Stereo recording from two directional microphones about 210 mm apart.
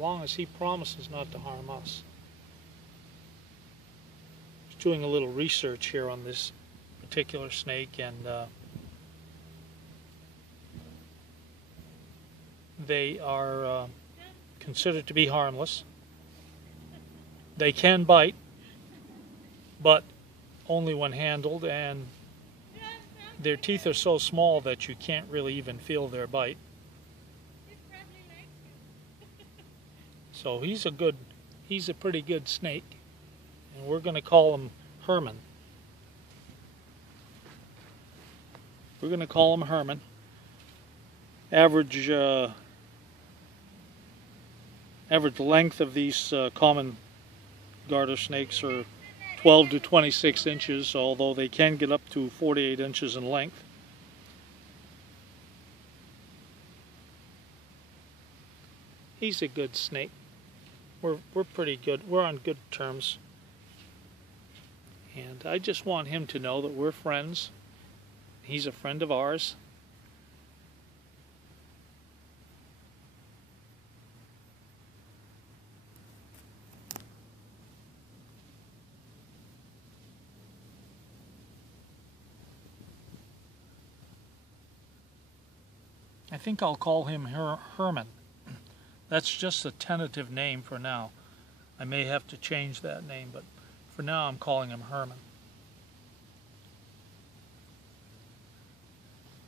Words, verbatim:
as long as he promises not to harm us. Just doing a little research here on this particular snake, and uh, they are uh, considered to be harmless. They can bite, but only when handled, and their teeth are so small that you can't really even feel their bite. So he's a good, he's a pretty good snake, and we're going to call him Herman. We're going to call him Herman. Average, uh, average length of these uh, common garter snakes are twelve to twenty-six inches, although they can get up to forty-eight inches in length. He's a good snake. We're, we're pretty good. We're on good terms. And I just want him to know that we're friends. He's a friend of ours. I think I'll call him Her Herman. That's just a tentative name for now. I may have to change that name, but for now I'm calling him Herman.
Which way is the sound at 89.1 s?
10° right (ahead or behind).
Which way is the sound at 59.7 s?
10° right (ahead or behind).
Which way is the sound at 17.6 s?
15° right (ahead or behind).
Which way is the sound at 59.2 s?
10° right (ahead or behind).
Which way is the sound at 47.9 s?
10° right (ahead or behind).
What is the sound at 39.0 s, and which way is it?
Speech, 15° right (ahead or behind).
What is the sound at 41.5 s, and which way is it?
Speech, 15° right (ahead or behind).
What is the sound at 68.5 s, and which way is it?
Speech, 10° right (ahead or behind).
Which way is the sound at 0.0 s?
15° right (ahead or behind).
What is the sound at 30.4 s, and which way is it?
Speech, 15° right (ahead or behind).